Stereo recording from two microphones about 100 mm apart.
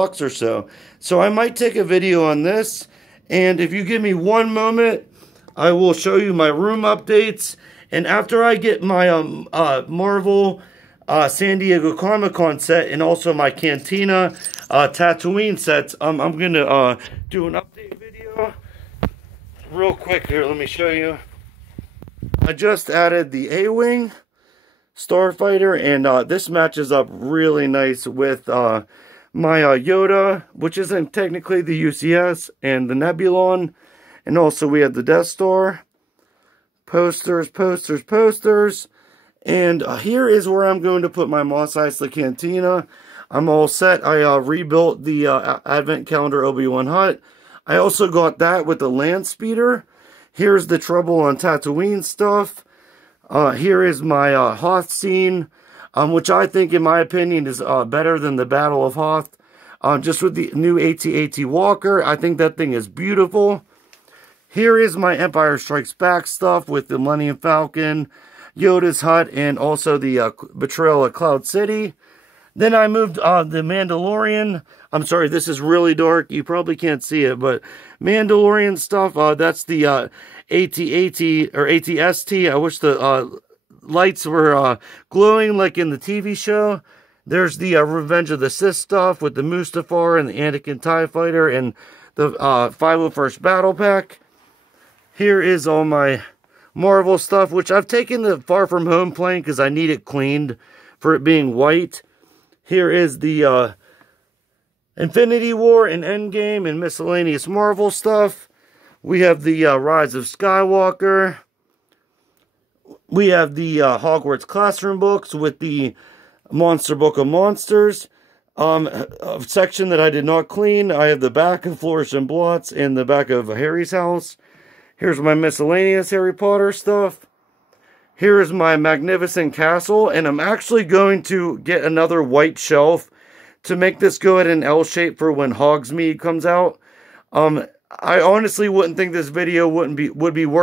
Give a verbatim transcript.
bucks or so. So I might take a video on this, and if you give me one moment, I will show you my room updates. And after I get my um, uh, Marvel uh, San Diego Comic-Con set and also my Cantina uh, Tatooine sets, um, I'm going to uh, do an update video real quick here. Let me show you. I just added the A-Wing Starfighter, and uh, this matches up really nice with uh, my uh, Yoda, which isn't technically the U C S, and the Nebulon. And also we have the Death Star. Posters, posters, posters. And uh, here is where I'm going to put my Mos Eisley Cantina. I'm all set. I uh, rebuilt the uh, Advent Calendar Obi-Wan Hutt. I also got that with the Land Speeder. Here's the Trouble on Tatooine stuff. Uh, here is my uh, Hoth scene, um, which I think, in my opinion, is uh, better than the Battle of Hoth. Uh, just with the new AT AT Walker, I think that thing is beautiful. Here is my Empire Strikes Back stuff with the Millennium Falcon, Yoda's hut, and also the uh, Betrayal at Cloud City. Then I moved uh, the Mandalorian. I'm sorry, this is really dark. You probably can't see it, but Mandalorian stuff, uh, that's the uh, AT AT or A T S T. I wish the uh, lights were uh, glowing like in the T V show. There's the uh, Revenge of the Sith stuff with the Mustafar and the Anakin TIE Fighter and the uh, five oh first Battle Pack. Here is all my Marvel stuff, which I've taken the Far From Home plane because I need it cleaned for it being white. Here is the uh, Infinity War and Endgame and miscellaneous Marvel stuff. We have the uh, Rise of Skywalker. We have the uh, Hogwarts Classroom books with the Monster Book of Monsters. Um, a section that I did not clean. I have the back of Flourish and Blots and the back of Harry's house. Here's my miscellaneous Harry Potter stuff. Here is my Magnificent Castle, and I'm actually going to get another white shelf to make this go at an L shape for when Hogsmeade comes out. Um, I honestly wouldn't think this video wouldn't be would be worth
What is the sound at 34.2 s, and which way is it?
Speech, 5° right (ahead or behind).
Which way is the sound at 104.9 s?
40° right (ahead or behind).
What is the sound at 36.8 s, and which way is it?
Speech, 20° right (ahead or behind).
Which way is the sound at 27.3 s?
50° right (ahead or behind).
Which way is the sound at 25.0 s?
55° right (ahead or behind).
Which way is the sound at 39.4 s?
35° right (ahead or behind).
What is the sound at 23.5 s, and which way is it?
Speech, 35° right (ahead or behind).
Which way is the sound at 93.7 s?
5° right (ahead or behind).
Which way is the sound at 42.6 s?
30° right (ahead or behind).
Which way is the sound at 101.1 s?
15° right (ahead or behind).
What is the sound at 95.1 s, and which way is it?
Speech, 5° left (ahead or behind).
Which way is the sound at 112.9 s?
30° right (ahead or behind).